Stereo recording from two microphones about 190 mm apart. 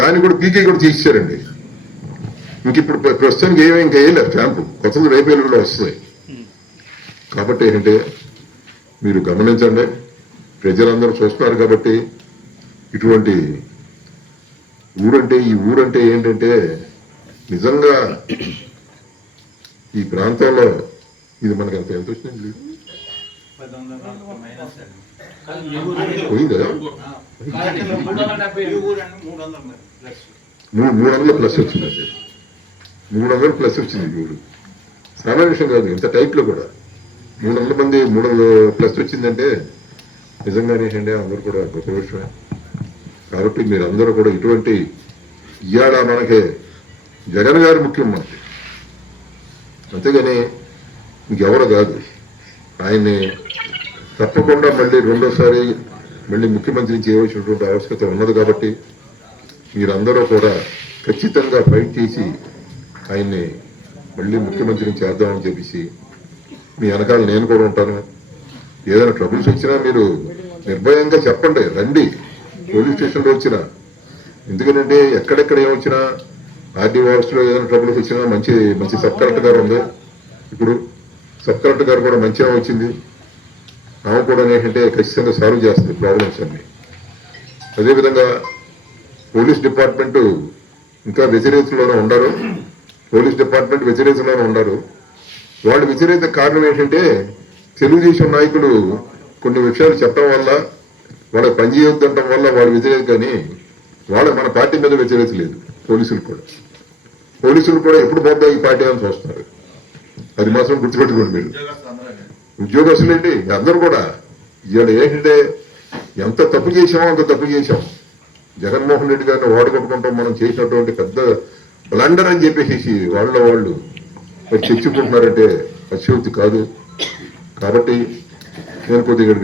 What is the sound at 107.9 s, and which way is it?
A man's voice, 60° right (ahead or behind).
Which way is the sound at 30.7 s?
60° right (ahead or behind).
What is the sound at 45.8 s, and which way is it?
A man's voice, 65° right (ahead or behind).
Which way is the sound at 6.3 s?
40° right (ahead or behind).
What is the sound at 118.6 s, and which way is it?
A man's voice, 60° right (ahead or behind).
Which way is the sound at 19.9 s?
65° right (ahead or behind).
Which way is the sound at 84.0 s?
60° right (ahead or behind).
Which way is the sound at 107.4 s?
60° right (ahead or behind).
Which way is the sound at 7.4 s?
65° right (ahead or behind).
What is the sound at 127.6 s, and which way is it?
A man's voice, 60° right (ahead or behind).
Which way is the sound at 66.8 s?
60° right (ahead or behind).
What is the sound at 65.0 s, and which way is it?
A man's voice, 60° right (ahead or behind).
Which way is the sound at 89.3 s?
60° right (ahead or behind).